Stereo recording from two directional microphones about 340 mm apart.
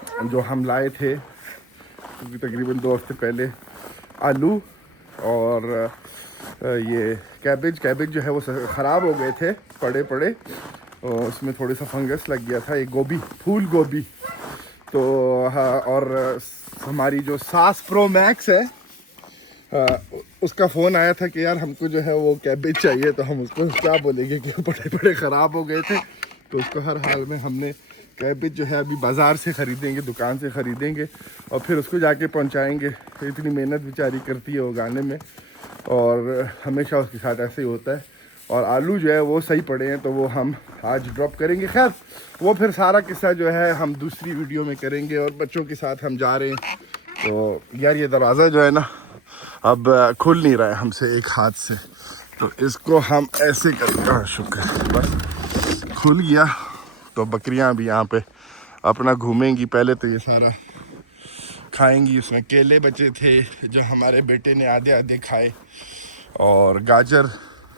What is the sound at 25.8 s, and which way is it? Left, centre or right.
Speech, left.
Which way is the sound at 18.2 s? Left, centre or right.
Left.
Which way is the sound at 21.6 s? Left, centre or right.
Centre.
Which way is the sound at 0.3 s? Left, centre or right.
Centre.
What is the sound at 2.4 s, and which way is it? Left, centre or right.
Speech, centre.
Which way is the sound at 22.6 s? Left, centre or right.
Left.